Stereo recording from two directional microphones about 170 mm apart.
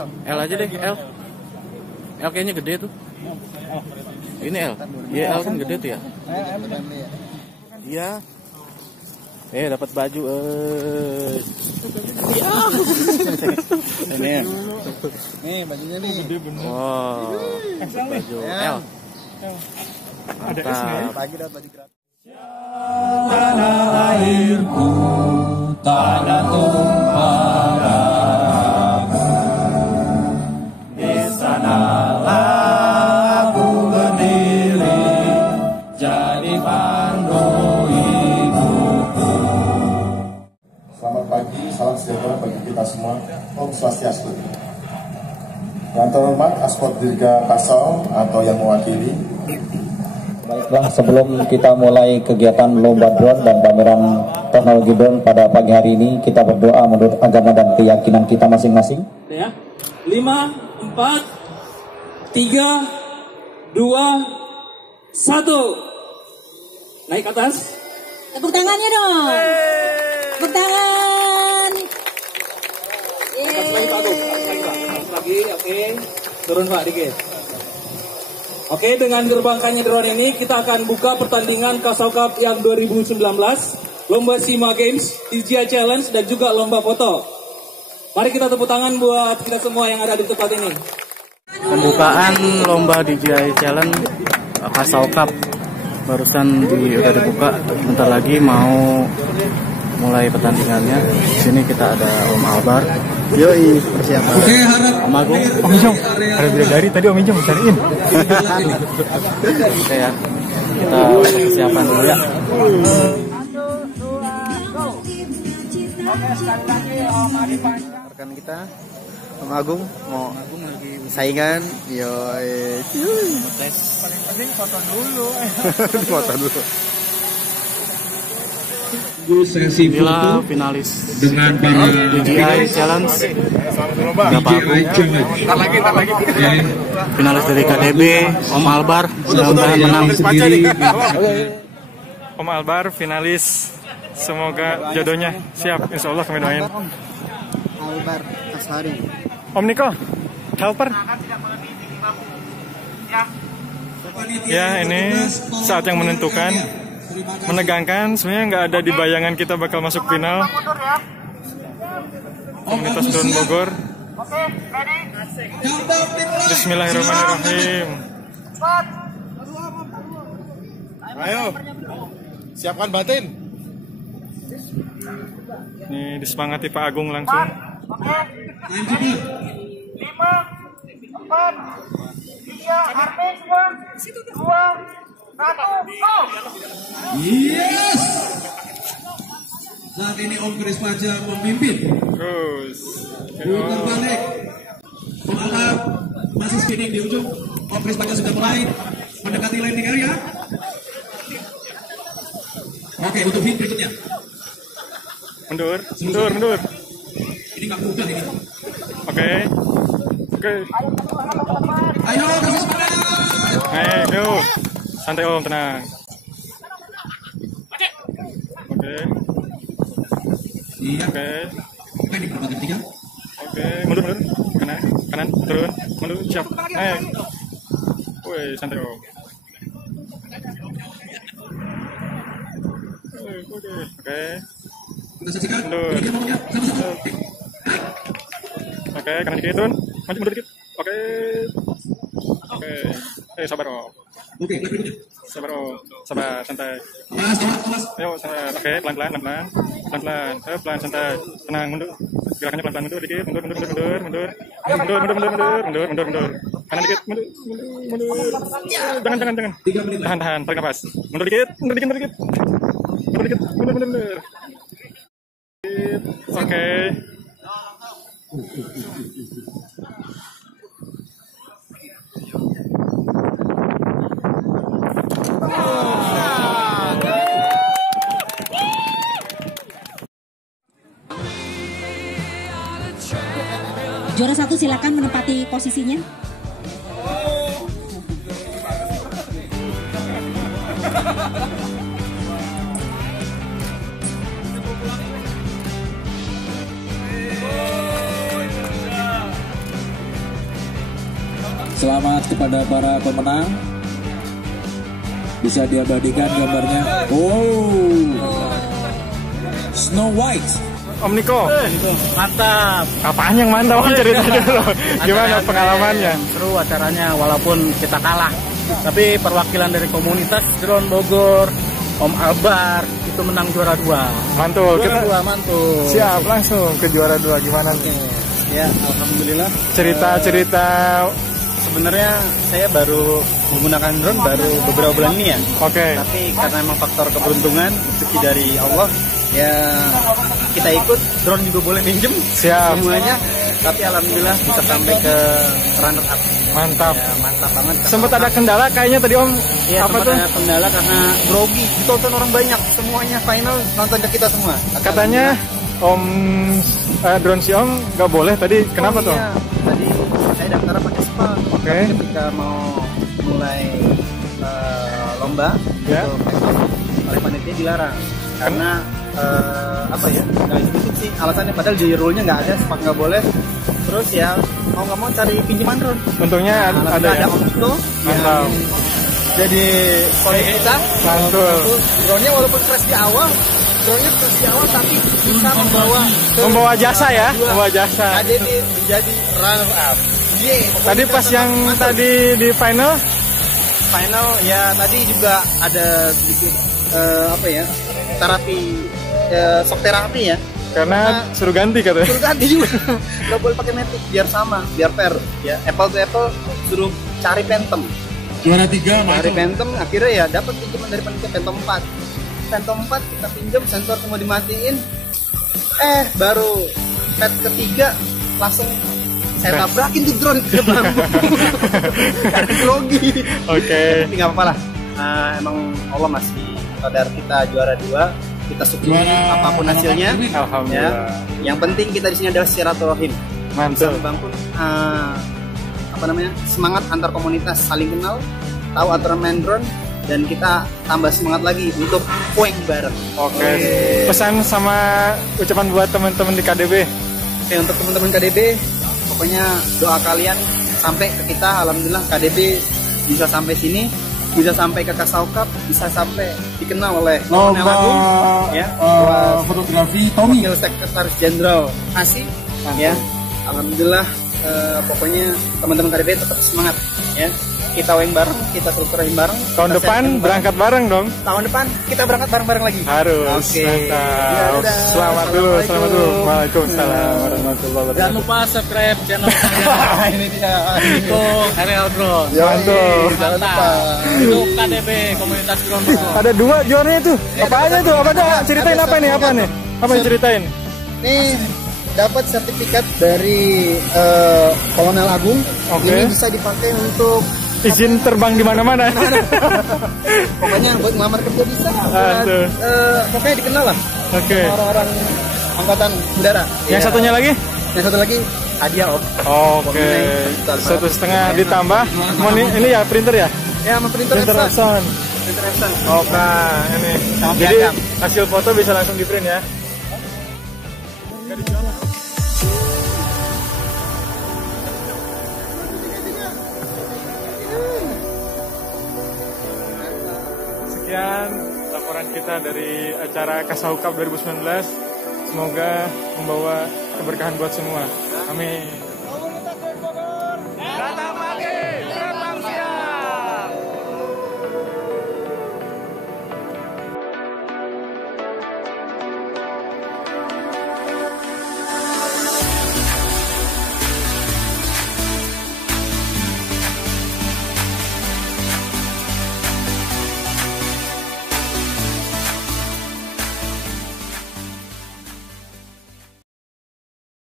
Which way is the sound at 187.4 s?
65° right (ahead or behind).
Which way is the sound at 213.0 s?
70° right (ahead or behind).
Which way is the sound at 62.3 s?
20° right (ahead or behind).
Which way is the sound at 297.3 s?
Centre (ahead or behind).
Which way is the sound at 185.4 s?
45° right (ahead or behind).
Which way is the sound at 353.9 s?
Centre (ahead or behind).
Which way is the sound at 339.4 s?
5° left (ahead or behind).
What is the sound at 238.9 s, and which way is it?
Speech, centre (ahead or behind).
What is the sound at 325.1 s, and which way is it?
Speech, 25° right (ahead or behind).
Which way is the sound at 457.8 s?
25° right (ahead or behind).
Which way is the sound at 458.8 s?
20° right (ahead or behind).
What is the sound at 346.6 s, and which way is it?
Speech, centre (ahead or behind).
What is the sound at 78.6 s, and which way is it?
Speech, 20° left (ahead or behind).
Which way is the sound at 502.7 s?
10° right (ahead or behind).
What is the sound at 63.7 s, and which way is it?
A man's voice, 15° left (ahead or behind).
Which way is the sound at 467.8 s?
Centre (ahead or behind).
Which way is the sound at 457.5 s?
10° right (ahead or behind).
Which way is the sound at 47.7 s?
Centre (ahead or behind).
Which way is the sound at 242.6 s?
Centre (ahead or behind).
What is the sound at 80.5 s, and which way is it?
A man's voice, 20° left (ahead or behind).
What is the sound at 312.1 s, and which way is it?
Speech, 10° right (ahead or behind).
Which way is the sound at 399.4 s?
Centre (ahead or behind).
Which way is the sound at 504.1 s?
Centre (ahead or behind).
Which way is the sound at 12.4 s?
35° left (ahead or behind).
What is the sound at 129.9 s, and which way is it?
A man's voice, centre (ahead or behind).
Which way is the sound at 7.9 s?
15° left (ahead or behind).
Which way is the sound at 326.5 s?
25° left (ahead or behind).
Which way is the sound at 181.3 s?
40° right (ahead or behind).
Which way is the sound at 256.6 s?
40° left (ahead or behind).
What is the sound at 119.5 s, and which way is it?
A man's voice, 5° left (ahead or behind).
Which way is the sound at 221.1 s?
5° left (ahead or behind).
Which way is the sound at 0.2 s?
10° right (ahead or behind).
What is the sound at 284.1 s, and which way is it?
Speech, 35° left (ahead or behind).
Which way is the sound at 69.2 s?
15° left (ahead or behind).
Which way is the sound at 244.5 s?
75° right (ahead or behind).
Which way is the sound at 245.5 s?
5° left (ahead or behind).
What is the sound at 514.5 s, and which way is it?
Speech, 15° right (ahead or behind).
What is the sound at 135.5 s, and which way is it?
Speech, 15° right (ahead or behind).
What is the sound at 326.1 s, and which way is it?
Speech, 5° left (ahead or behind).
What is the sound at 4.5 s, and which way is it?
Speech, centre (ahead or behind).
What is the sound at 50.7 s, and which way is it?
A man's voice, 5° left (ahead or behind).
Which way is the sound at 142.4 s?
10° right (ahead or behind).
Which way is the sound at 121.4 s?
Centre (ahead or behind).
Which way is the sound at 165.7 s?
65° right (ahead or behind).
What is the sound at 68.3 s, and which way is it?
Speech, 20° right (ahead or behind).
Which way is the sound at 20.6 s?
5° left (ahead or behind).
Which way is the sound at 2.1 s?
10° right (ahead or behind).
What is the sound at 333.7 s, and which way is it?
Speech, centre (ahead or behind).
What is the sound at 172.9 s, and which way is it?
Speech, 55° right (ahead or behind).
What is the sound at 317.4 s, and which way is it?
Speech, 10° right (ahead or behind).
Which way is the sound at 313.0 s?
5° left (ahead or behind).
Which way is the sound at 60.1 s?
20° right (ahead or behind).